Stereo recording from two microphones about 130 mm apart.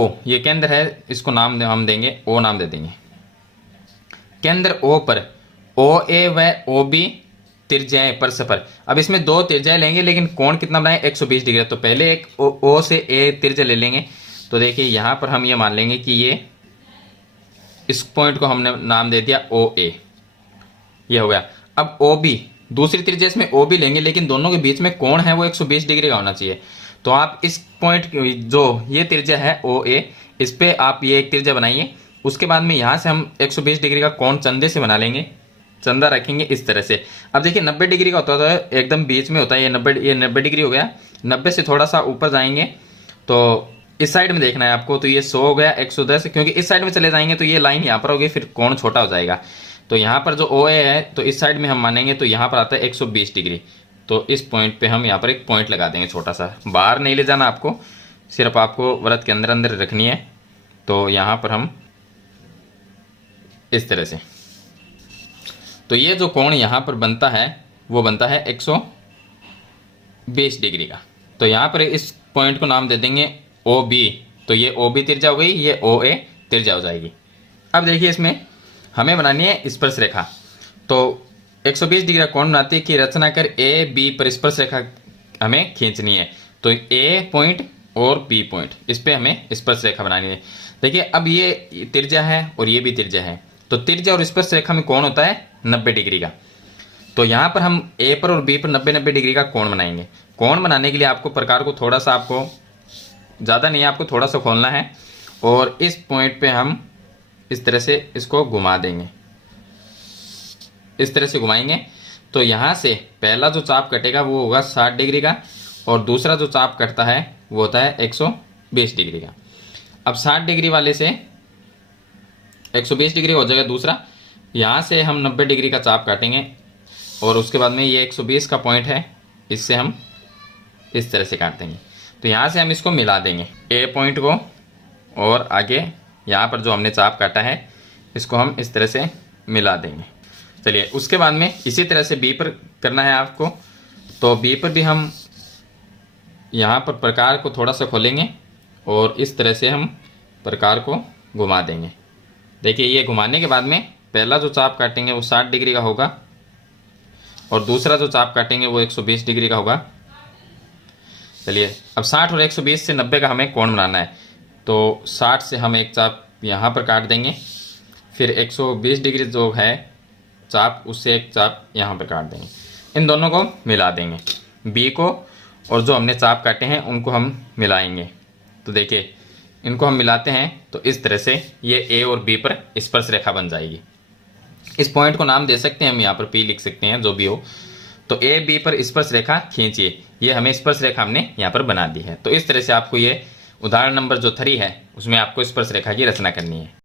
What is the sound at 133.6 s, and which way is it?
Speech, 15° left (ahead or behind).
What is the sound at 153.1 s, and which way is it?
Speech, 35° left (ahead or behind).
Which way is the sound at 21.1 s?
20° left (ahead or behind).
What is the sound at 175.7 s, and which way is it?
Speech, 20° left (ahead or behind).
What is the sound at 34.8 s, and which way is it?
Speech, 20° left (ahead or behind).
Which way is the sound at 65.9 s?
35° left (ahead or behind).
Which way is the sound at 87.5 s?
30° left (ahead or behind).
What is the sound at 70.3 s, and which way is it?
Speech, 40° left (ahead or behind).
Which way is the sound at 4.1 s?
25° left (ahead or behind).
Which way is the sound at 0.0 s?
30° left (ahead or behind).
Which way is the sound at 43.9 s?
25° left (ahead or behind).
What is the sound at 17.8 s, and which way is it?
Speech, 30° left (ahead or behind).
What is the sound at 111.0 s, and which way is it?
Speech, 35° left (ahead or behind).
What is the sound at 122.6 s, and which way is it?
Speech, 40° left (ahead or behind).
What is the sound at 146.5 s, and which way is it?
Speech, 30° left (ahead or behind).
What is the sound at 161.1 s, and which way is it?
Speech, 30° left (ahead or behind).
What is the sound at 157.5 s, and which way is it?
Speech, 30° left (ahead or behind).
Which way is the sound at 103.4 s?
25° left (ahead or behind).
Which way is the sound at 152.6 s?
50° left (ahead or behind).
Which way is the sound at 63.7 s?
30° left (ahead or behind).